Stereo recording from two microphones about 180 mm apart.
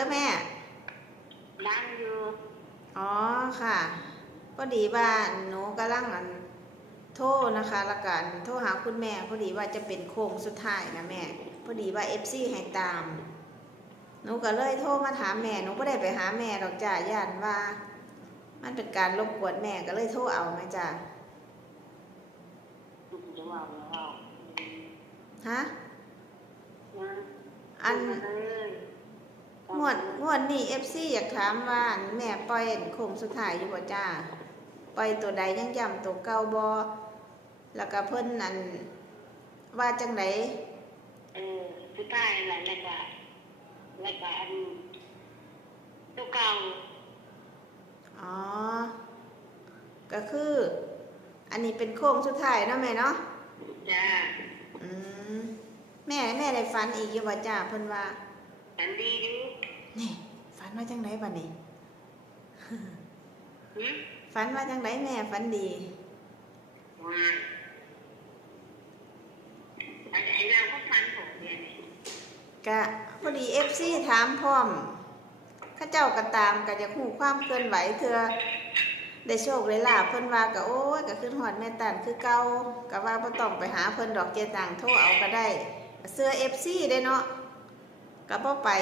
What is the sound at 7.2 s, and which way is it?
A woman's voice, centre (ahead or behind).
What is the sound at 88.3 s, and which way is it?
A woman's voice, centre (ahead or behind).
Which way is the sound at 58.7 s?
30° right (ahead or behind).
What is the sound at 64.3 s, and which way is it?
A woman's voice, centre (ahead or behind).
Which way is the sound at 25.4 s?
Centre (ahead or behind).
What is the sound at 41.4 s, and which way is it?
A woman's voice, 20° right (ahead or behind).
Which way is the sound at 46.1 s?
20° right (ahead or behind).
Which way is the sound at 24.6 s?
20° right (ahead or behind).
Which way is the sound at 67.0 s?
30° right (ahead or behind).